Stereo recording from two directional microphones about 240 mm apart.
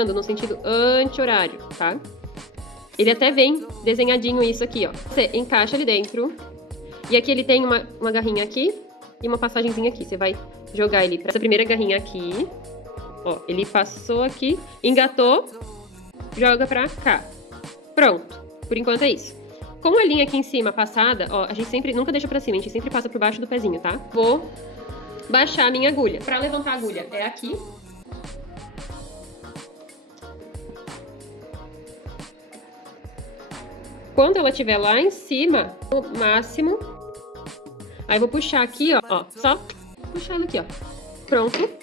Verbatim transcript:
no sentido anti-horário, tá? Ele até vem desenhadinho isso aqui, ó. Você encaixa ali dentro. E aqui ele tem uma, uma garrinha aqui e uma passagenzinha aqui. Você vai jogar ele pra essa primeira garrinha aqui. Ó, ele passou aqui, engatou, joga pra cá. Pronto. Por enquanto é isso. Com a linha aqui em cima passada, ó, a gente sempre, nunca deixa pra cima, a gente sempre passa por baixo do pezinho, tá? Vou baixar a minha agulha. Pra levantar a agulha é aqui. Quando ela estiver lá em cima, no máximo, aí eu vou puxar aqui, ó, ó, só puxar ela aqui, ó. Pronto.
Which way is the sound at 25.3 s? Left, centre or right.
Left.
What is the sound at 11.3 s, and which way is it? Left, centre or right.
Speech, left.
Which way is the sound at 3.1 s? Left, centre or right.
Centre.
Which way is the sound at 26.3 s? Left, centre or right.
Left.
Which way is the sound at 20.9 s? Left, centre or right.
Left.